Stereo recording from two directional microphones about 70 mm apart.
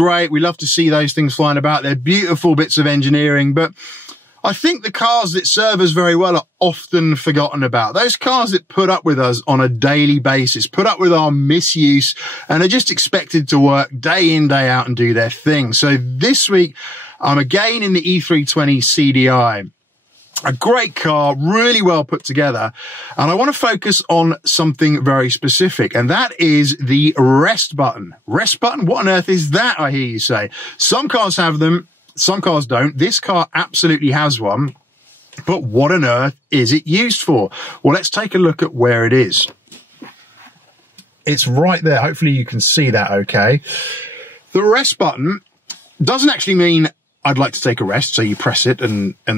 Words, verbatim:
great. We love to see those things flying about. They're beautiful bits of engineering, but I think the cars that serve us very well are often forgotten about. Those cars that put up with us on a daily basis, put up with our misuse, and are just expected to work day in, day out and do their thing. So this week, I'm again in the E three twenty C D I. A great car, really well put together. And I want to focus on something very specific, and that is the rest button. Rest button? What on earth is that, I hear you say? Some cars have them, some cars don't. This car absolutely has one. But what on earth is it used for? Well, let's take a look at where it is. It's right there. Hopefully you can see that okay. The rest button doesn't actually mean I'd like to take a rest, so you press it and, and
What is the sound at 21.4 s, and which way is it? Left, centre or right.
Speech, right.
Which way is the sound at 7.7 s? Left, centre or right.
Right.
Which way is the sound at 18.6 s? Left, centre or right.
Left.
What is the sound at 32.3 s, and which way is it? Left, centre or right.
Speech, right.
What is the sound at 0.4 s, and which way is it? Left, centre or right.
Speech, left.